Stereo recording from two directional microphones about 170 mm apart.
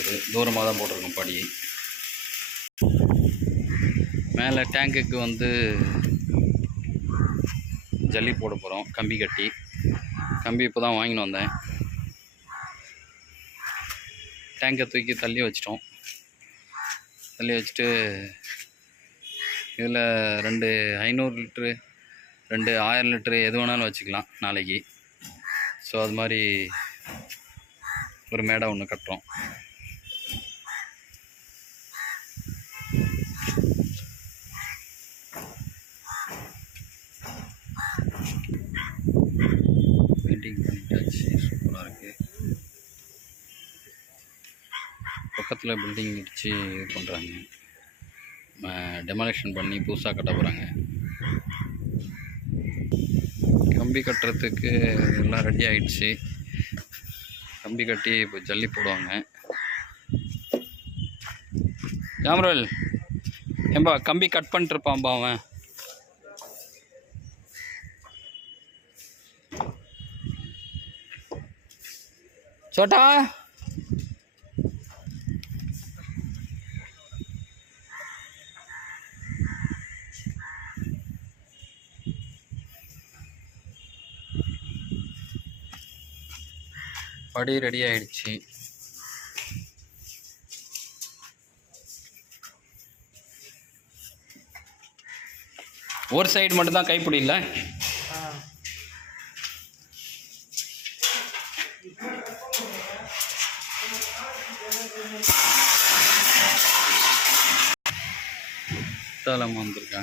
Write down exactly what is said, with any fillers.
தூரமாக தான் போட்டிருக்கோம் படி. மேலே டேங்குக்கு வந்து ஜல்லி போட போகிறோம், கம்பி கட்டி. கம்பி இப்போ தான் வாங்கின்னு வந்தேன். டேங்கை தூக்கி தள்ளி வச்சிட்டோம். தள்ளி வச்சுட்டு இதில் ரெண்டு ஐநூறு லிட்ரு ரெண்டு ஆயிரம் லிட்ரு எது வேணாலும் வச்சுக்கலாம் நாளைக்கு. ஸோ அது மாதிரி ஒரு மேடை ஒன்று கட்டுறோம். பெயிண்டிங் பண்ணிட்டாச்சு, சூப்பராக இருக்குது. பக்கத்தில் பில்டிங் இடித்து இது பண்ணுறாங்க, டெமாலிஷன் பண்ணி புதுசாக கட்ட போகிறாங்க. கம்பி கட்டுறதுக்கு எல்லாம் ரெடி ஆகிடுச்சு. கம்பி கட்டி இப்போ ஜல்லி போடுவாங்க. ஜாமரல் ஏம்பா கம்பி கட் பண்ணிட்டுருப்பான்பா அவன். சோட்டா படி ரெடி ஆயிடுச்சு. ஒரு சைடு மட்டும்தான் கைப்பிடி இல்லை. தலம் வந்திருக்காங்க.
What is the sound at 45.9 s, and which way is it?
Speech, 15° right (ahead or behind).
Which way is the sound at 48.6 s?
5° right (ahead or behind).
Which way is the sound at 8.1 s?
15° right (ahead or behind).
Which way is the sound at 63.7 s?
25° right (ahead or behind).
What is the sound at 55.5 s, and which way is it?
Speech, 25° right (ahead or behind).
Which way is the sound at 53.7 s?
5° right (ahead or behind).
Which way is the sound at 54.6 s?
Centre (ahead or behind).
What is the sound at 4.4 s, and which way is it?
Speech, 5° right (ahead or behind).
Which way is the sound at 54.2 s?
15° right (ahead or behind).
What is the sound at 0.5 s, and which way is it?
Speech, 5° left (ahead or behind).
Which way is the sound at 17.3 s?
10° right (ahead or behind).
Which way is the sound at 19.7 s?
15° right (ahead or behind).